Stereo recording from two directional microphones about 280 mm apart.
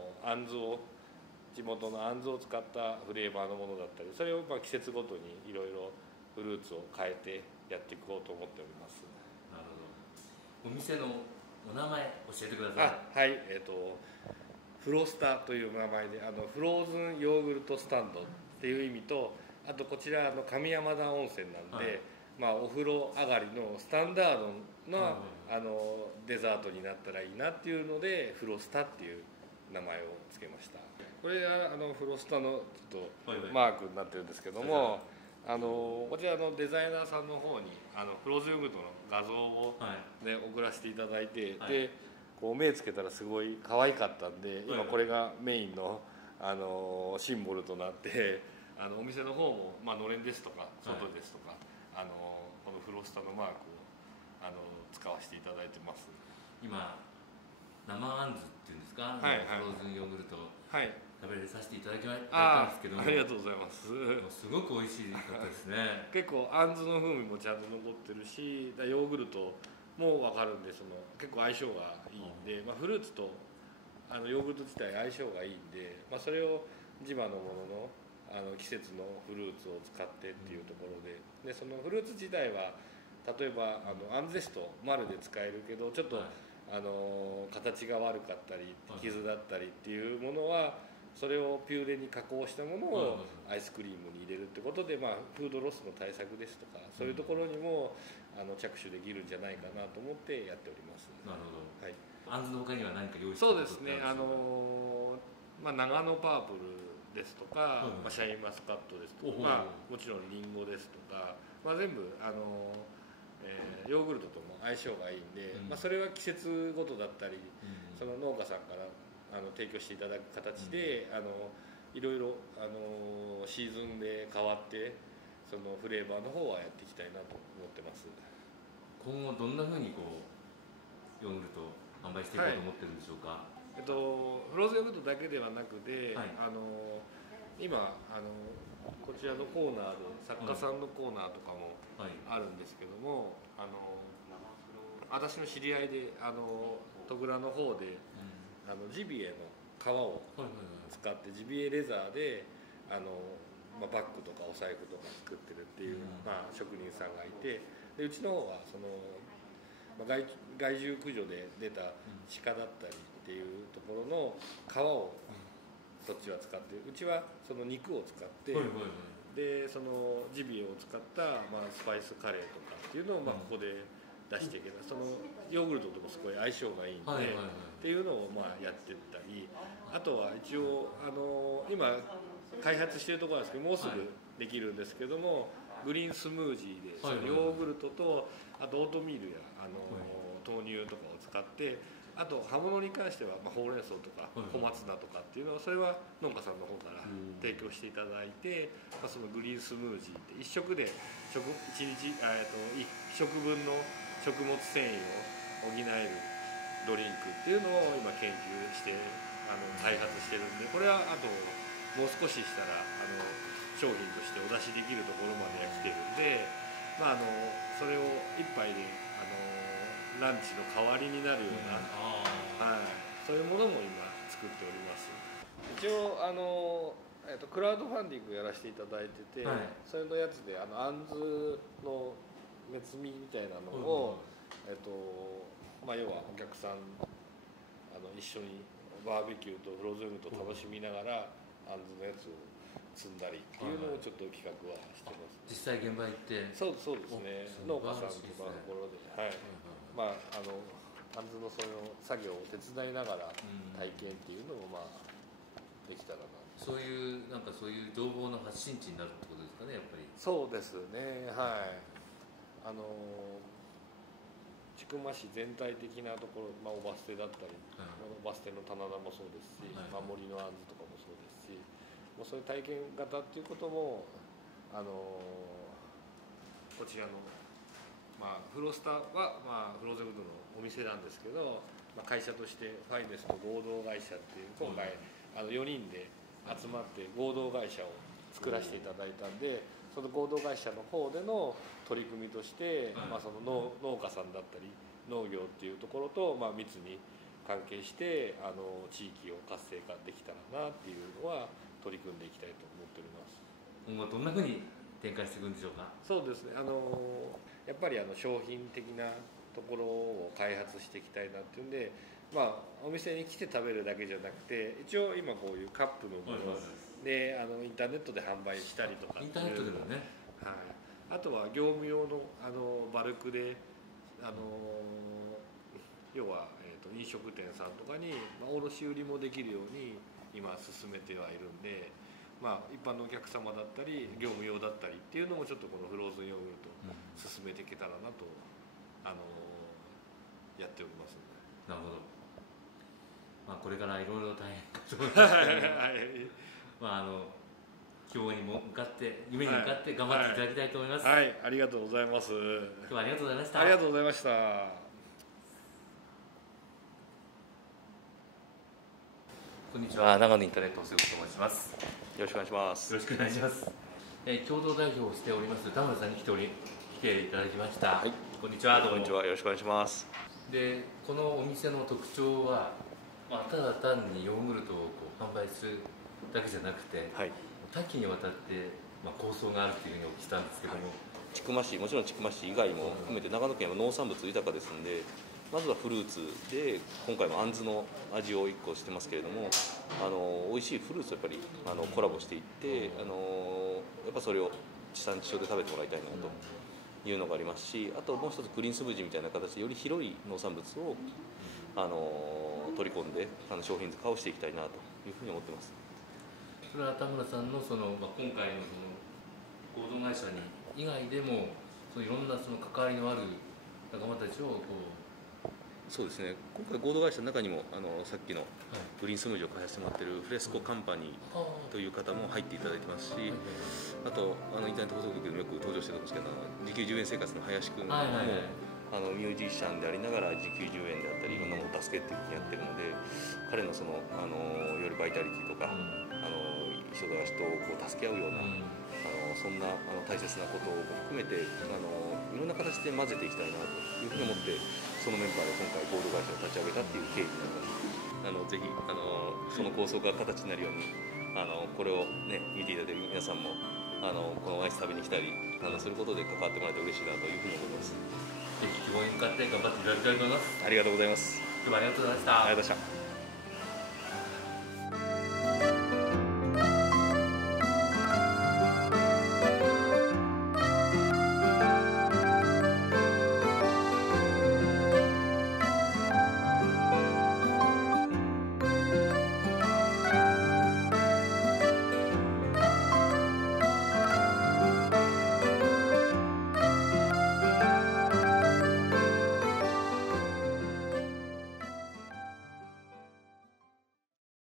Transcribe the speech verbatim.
あんずを地元のあんずを使ったフレーバーのものだったり、それをまあ季節ごとにいろいろフルーツを変えてやっていこうと思っております。なるほど。お店のお名前教えてください。あ、はい、えーとフロスタという名前で、あのフローズンヨーグルトスタンドっていう意味と、あとこちらの上山田温泉なんで、はい、まあ、お風呂上がりのスタンダードな、はい、あのデザートになったらいいなっていうのでフロスタっていう名前を付けました。これはあのフロスタのちょっとマークになってるんですけども、はいはい、あのこちらのデザイナーさんの方にあのフローズンヨーグルトの画像を、ね、はい、送らせていただいて、はい、でこう目つけたらすごい可愛かったんで、今これがメインの、あのシンボルとなって、あのお店の方も、まあ、のれんですとか外ですとか、はい、あのこのフロスタのマークをあの使わせていただいてます。今生あんずっていうんですか、はい、はい、フローズンヨーグルト、はい、食べさせていただきましたんですけども、 あ, ありがとうございます。すごく美味しかったですね。結構あんずの風味もちゃんと残ってるし、ヨーグルトも分かるんで、その結構相性がいいんで、まあ、フルーツとあのヨーグルト自体相性がいいんで、まあ、それを地場のもののあの季節のフルーツを使ってっていうところで、でそのフルーツ自体は例えばあのアンズですと丸で使えるけど、ちょっと、はい、あの形が悪かったり傷だったりっていうものはそれをピューレに加工したものをアイスクリームに入れるってことで、まあ、フードロスの対策ですとかそういうところにもあの着手できるんじゃないかなと思ってやっております。なるほど、はい、あんずの他には何か用意していることってあるんですか？そうですね、あの、まあ、長野パープルですとか、はい、まあ、シャインマスカットですとか、まあ、もちろんリンゴですとか、まあ、全部あの、えー、ヨーグルトとも相性がいいんで、うん、まあ、それは季節ごとだったり、うん、その農家さんからあの提供していただく形で、うん、あのいろいろあのシーズンで変わってそのフレーバーの方はやっていきたいなと思ってます。今後どんなふうにこうヨーグルトを販売していこうと思ってるんでしょうか？はい、えっと、フローズンヨーグルトだけではなくて、はい、あの今あのこちらのコーナーで作家さんのコーナーとかもあるんですけども、はい、あの私の知り合いであの戸倉の方で、うん、あのジビエの皮を使ってジビエレザーであの、まあ、バッグとかお財布とか作ってるっていう、うん、まあ、職人さんがいて、でうちの方はその、まあ、害, 害獣駆除で出た鹿だったりっていうところの皮をそっちは使って、うちはその肉を使って、はいはいはい、でそのジビエを使った、まあ、スパイスカレーとかっていうのを、まあ、ここで出していけば、そのヨーグルトともすごい相性がいいんで、はいはいはい、っていうのをまあやってったり、あとは一応あの今開発しているところなんですけど、もうすぐできるんですけども、はい、グリーンスムージーでそのヨーグルトとあとオートミールやあの、はい、豆乳とかを使って、あと葉物に関しては、まあ、ほうれん草とか小松菜とかっていうのはそれは農家さんの方から提供していただいて、まあ、そのグリーンスムージーって一食で食いちにちえっといっしょくぶんの食物繊維を補えるドリンクっていうのを今研究してあの開発してるんで、これはあともう少ししたらあの商品としてお出しできるところまでは来てるんで、まあ、あのそれを一杯であのランチの代わりになるような、うん、はい、そういうものも今作っております。一応あの、えっと、クラウドファンディングやらせていただいてて、はい、それのやつであのあんずの目つみみたいなのを、うん、えっとまあ、要はお客さんあの一緒にバーベキューとフローズンヨーグルトを楽しみながら、うん、あんずのやつを積んだりっていうのをちょっと企画はしてます、ね、実際現場行ってそうそうですね、農家さんとかのところで、はい、まああのあんずのその作業を手伝いながら体験っていうのもまあできたらな、そういうなんかそういう情報の発信地になるってことですかね、やっぱり。そうですね、はい、あの 千曲市全体的なところ、まあ、おバス停だったり、うん、おバス停の棚田もそうですし、はい、守りのあんずとかもそうですし、もうそういう体験型っていうことも、あのー、こちらの、まあ、フロスタは、まあ、フローゼンフードのお店なんですけど、まあ、会社としてファイネスと合同会社っていう今回、うん、あのよにんで集まって合同会社を作らせていただいたんで、その合同会社の方での取り組みとして、まあ、その 農, 農家さんだったり農業っていうところと、まあ、密に関係してあの地域を活性化できたらなっていうのは取り組んでいきたいと思っております。今後どんなふうに展開していくんでしょうか。そうですね、あのやっぱりあの商品的なところを開発していきたいなっていうんで、まあ、お店に来て食べるだけじゃなくて、一応今こういうカップのものであのインターネットで販売したりとか、インターネットでもね、はい、あとは業務用のあのバルクであの要は、えー、と飲食店さんとかに、まあ、卸売りもできるように今進めてはいるんで、まあ、一般のお客様だったり業務用だったりっていうのもちょっとこのフローズンヨーグルト進めていけたらなと、あのやっておりますので。なるほど、まあ、これからいろいろ大変かと思いますけど、はいまあ、あの今日にも向かって夢に向かって頑張っていただきたいと思います。はい、はい、ありがとうございます。今日はありがとうございました。ありがとうございました。こんにちは、長野インターネットお仕事と申します。よろしくお願いします。よろしくお願いします。えー、共同代表をしております田村さんに来ており来ていただきました。はい、こんにちは。どうもこんにちは。よろしくお願いします。で、このお店の特徴は、まあ、ただ単にヨーグルトをこう販売するだけじゃなくて、はい、多岐にわたって、まあ、構想があるというふうにお聞きしたんですけども、はい、千曲市、もちろん千曲市以外も含めて長野県は農産物豊かですので、まずはフルーツで今回もあんずの味をいっこしてますけれども、あの美味しいフルーツをやっぱりあのコラボしていって、あのやっぱそれを地産地消で食べてもらいたいなというのがありますし、あともう一つグリーンスムージーみたいな形でより広い農産物をあの取り込んであの商品化をしていきたいなというふうに思ってます。それは田村さんのその、まあ、今回のその合同会社に以外でもそのいろんなその関わりのある仲間たちをこうそうですね、今回合同会社の中にもあのさっきのグリーンスムージーを開発してもらってるフレスコカンパニーという方も入っていただいてますし、あとあのインターネット放送局でもよく登場してるんですけど、自給じゅうえん生活の林くんも、はいはいはい、あのミュージシャンでありながら自給じゅうえんであったりいろんなものを助けっていうふうにやってるので、彼のそのあのいわゆるバイタリティとか、うん、あの人が人をこう助け合うような、うん、あのそんなあの大切なことを含めてあのいろんな形で混ぜていきたいなというふうに思って、そのメンバーで今回合同会社を立ち上げたっていう経緯になります。あのぜひあのその構想が形になるように、あのこれを、ね、見ていただいている皆さんもあのこのアイス食べに来たりあのすることで関わってもらえて嬉しいなというふうに思います。ぜひ希望に向かって頑張っていただきたいと思います。ありがとうございます。今日はありがとうございました。ありがとうございました。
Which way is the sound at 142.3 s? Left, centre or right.
Right.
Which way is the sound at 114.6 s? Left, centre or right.
Right.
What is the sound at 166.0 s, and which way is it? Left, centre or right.
Speech, right.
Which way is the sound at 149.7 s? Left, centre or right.
Right.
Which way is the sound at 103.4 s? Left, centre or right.
Right.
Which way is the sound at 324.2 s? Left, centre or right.
Right.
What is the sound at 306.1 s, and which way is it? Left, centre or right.
A man's voice, right.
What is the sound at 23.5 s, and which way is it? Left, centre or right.
A man's voice, right.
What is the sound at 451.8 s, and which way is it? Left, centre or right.
Speech, right.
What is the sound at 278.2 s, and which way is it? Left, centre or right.
A man's voice, right.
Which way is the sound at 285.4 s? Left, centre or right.
Right.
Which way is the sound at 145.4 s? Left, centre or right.
Right.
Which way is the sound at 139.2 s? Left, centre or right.
Right.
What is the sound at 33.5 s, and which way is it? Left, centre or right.
A man's voice, right.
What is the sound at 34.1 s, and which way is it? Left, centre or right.
Speech, centre.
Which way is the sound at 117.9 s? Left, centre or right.
Right.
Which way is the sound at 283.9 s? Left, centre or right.
Right.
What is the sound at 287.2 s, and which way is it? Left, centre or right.
A man's voice, right.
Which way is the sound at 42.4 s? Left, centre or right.
Centre.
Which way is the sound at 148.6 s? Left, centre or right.
Right.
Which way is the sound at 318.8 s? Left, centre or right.
Right.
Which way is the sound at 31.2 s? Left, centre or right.
Right.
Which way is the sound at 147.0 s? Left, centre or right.
Right.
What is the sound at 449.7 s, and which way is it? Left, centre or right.
Speech, right.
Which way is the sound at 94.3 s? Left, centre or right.
Right.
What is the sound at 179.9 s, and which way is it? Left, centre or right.
Speech, right.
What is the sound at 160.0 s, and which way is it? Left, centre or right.
A man's voice, right.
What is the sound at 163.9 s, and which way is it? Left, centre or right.
A man's voice, right.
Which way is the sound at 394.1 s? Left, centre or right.
Right.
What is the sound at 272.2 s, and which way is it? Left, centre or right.
Speech, centre.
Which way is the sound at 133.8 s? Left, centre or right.
Right.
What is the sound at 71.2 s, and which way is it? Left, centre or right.
A man's voice, right.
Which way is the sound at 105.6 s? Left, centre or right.
Right.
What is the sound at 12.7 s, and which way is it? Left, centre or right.
A man's voice, right.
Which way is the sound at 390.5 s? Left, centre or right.
Right.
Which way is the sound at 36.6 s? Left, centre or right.
Right.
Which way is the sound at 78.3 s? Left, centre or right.
Right.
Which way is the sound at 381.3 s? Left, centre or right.
Right.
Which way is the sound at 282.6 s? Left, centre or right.
Right.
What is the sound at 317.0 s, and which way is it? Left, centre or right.
A man's voice, right.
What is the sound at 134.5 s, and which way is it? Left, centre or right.
A man's voice, right.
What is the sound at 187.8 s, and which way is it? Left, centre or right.
Speech, right.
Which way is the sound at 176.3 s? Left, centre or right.
Right.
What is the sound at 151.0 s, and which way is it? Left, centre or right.
A man's voice, right.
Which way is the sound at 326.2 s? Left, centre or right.
Right.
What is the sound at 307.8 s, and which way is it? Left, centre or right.
A man's voice, right.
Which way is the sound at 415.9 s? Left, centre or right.
Right.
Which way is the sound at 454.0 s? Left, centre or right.
Right.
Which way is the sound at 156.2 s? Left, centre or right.
Right.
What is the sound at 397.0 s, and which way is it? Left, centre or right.
Speech, centre.